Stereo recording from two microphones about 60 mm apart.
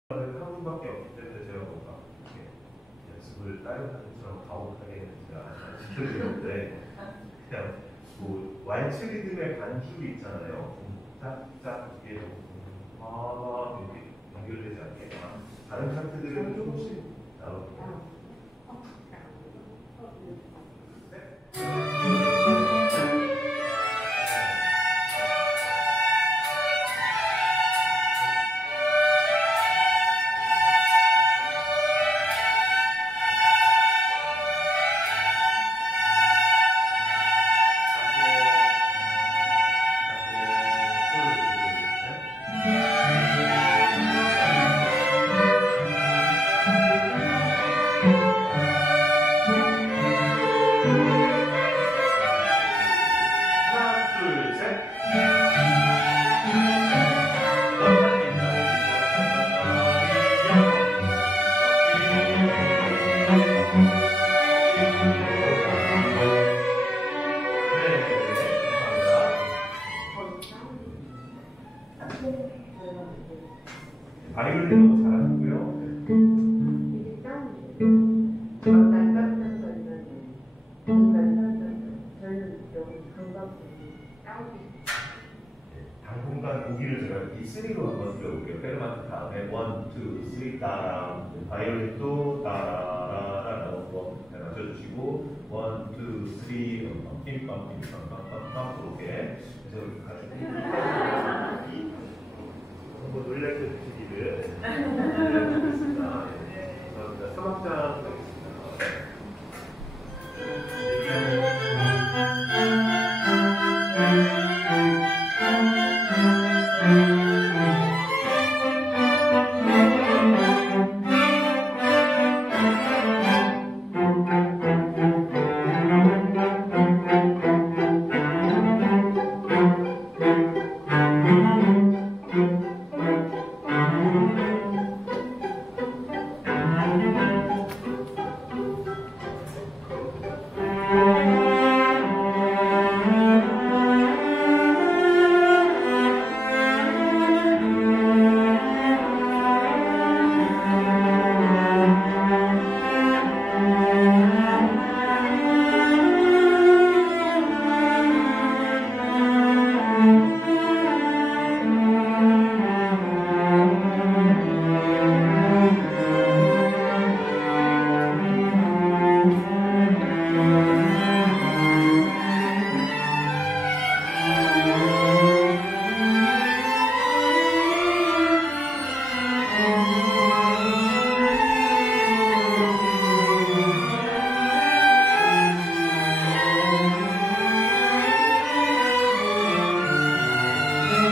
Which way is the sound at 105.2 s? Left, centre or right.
Centre.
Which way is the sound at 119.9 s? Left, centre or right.
Centre.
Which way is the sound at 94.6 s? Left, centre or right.
Centre.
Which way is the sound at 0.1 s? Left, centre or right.
Centre.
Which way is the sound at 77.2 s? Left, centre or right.
Centre.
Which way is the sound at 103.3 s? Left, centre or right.
Centre.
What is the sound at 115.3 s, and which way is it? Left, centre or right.
Music, left.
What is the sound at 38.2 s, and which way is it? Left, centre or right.
Music, centre.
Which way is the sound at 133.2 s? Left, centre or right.
Centre.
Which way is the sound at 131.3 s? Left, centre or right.
Centre.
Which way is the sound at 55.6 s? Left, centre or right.
Centre.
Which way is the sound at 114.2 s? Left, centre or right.
Centre.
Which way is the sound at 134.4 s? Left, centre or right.
Centre.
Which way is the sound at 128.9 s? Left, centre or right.
Centre.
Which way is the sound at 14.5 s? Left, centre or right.
Centre.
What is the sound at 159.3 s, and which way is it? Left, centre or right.
Cello, centre.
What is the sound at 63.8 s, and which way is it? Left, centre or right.
Music, centre.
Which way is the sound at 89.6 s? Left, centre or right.
Centre.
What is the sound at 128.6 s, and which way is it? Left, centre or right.
Cello, left.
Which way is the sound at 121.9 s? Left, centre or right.
Centre.